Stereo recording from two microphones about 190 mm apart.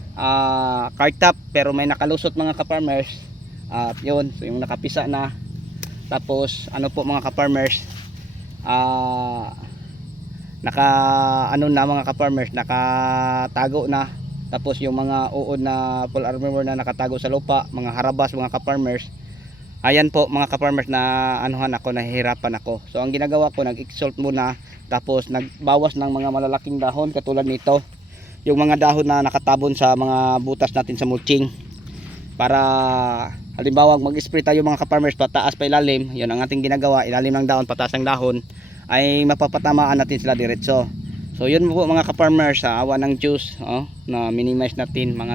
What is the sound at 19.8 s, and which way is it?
Speech, 15° right (ahead or behind).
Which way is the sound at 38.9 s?
15° right (ahead or behind).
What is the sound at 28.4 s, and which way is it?
Speech, 10° right (ahead or behind).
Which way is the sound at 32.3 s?
10° right (ahead or behind).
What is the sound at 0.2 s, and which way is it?
Speech, 15° right (ahead or behind).